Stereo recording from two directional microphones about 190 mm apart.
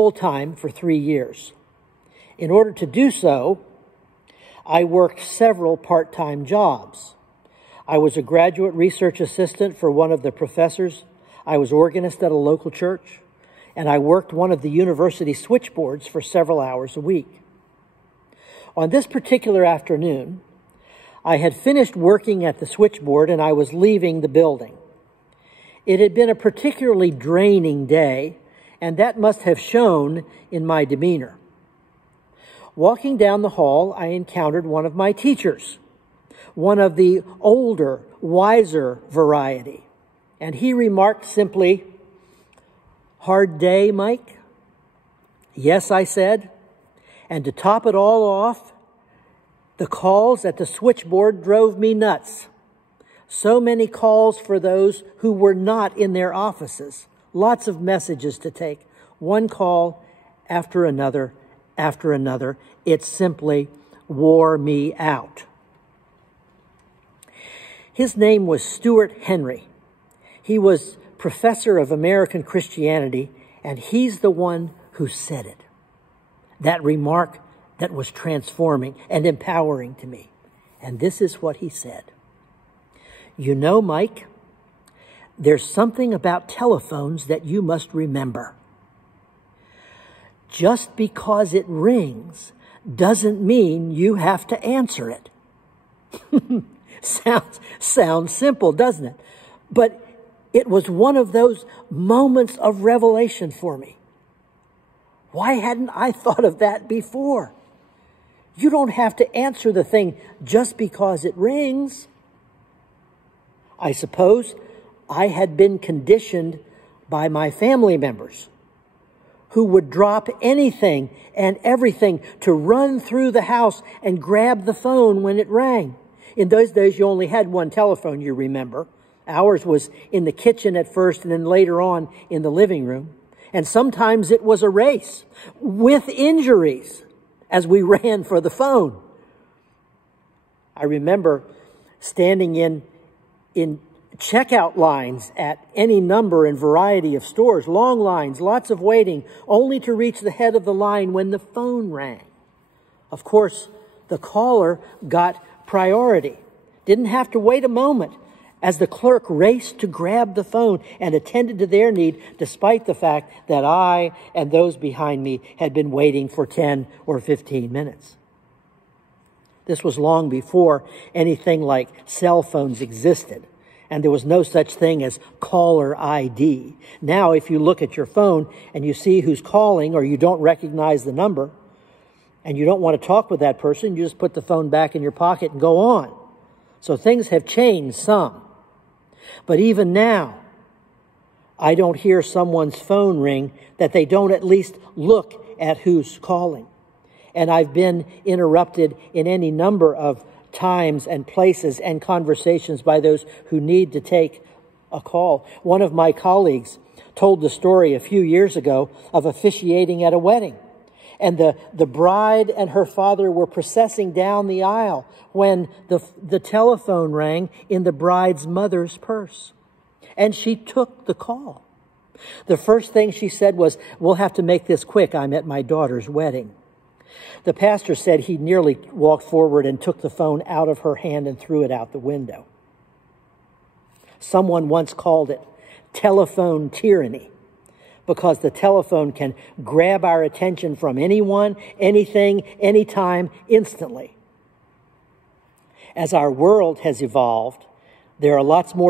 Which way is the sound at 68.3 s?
10° left (ahead or behind).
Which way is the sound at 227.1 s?
5° left (ahead or behind).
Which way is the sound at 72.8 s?
Centre (ahead or behind).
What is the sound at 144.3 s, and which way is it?
Speech, 10° left (ahead or behind).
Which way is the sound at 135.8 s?
10° left (ahead or behind).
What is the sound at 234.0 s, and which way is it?
A man's voice, 5° left (ahead or behind).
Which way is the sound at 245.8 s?
5° left (ahead or behind).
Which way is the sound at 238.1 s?
10° left (ahead or behind).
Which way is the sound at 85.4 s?
10° left (ahead or behind).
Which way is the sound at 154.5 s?
10° left (ahead or behind).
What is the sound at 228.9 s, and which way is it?
Speech, 10° left (ahead or behind).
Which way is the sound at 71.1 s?
10° left (ahead or behind).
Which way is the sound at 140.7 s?
10° left (ahead or behind).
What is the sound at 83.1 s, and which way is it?
Speech, 10° left (ahead or behind).